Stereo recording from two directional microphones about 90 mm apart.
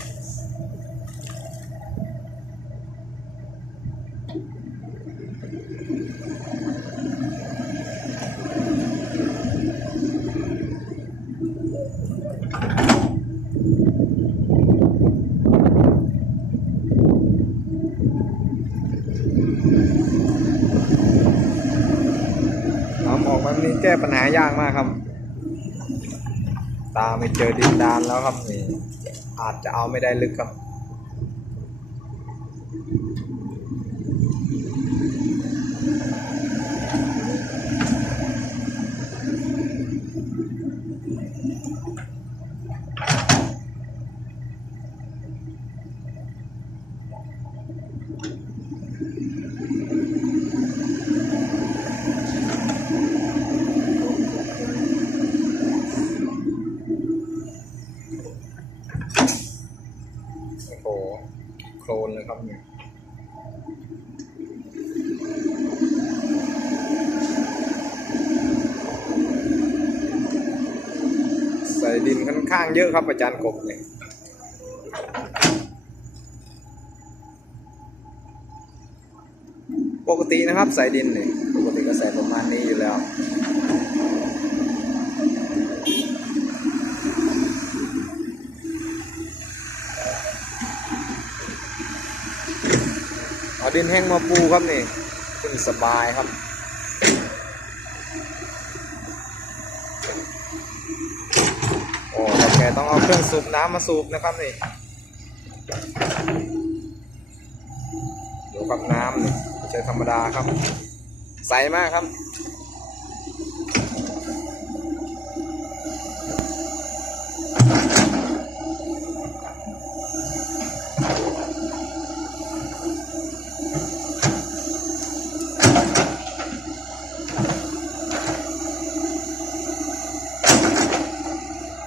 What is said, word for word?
นี่แก้ปัญหายากมากครับตาไม่เจอดินดานแล้วครับนี่อาจจะเอาไม่ได้ลึกครับโคลนเลยครับเนี่ยใส่ดินค่อนข้างเยอะครับอาจารย์กบเนี่ยปกตินะครับใส่ดินเนี่ยปกติก็ใส่ประมาณนี้อยู่แล้วเอาดินแห้งมาปูครับนี่ขึ้นสบายครับโอ้แต่แกต้องเอาเครื่องสูบน้ำมาสูบนะครับนี่ดูกับน้ำนี่ไม่ใช่ธรรมดาครับใสมากครับ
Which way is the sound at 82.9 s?
30° right (ahead or behind).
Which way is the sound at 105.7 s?
15° right (ahead or behind).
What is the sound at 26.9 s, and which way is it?
Speech, 15° left (ahead or behind).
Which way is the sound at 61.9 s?
25° left (ahead or behind).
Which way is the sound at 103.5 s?
20° left (ahead or behind).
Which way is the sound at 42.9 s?
5° left (ahead or behind).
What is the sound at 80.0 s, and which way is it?
Bird, 15° left (ahead or behind).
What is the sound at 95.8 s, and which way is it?
Speech, 40° left (ahead or behind).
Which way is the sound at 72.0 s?
35° right (ahead or behind).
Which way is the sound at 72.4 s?
30° left (ahead or behind).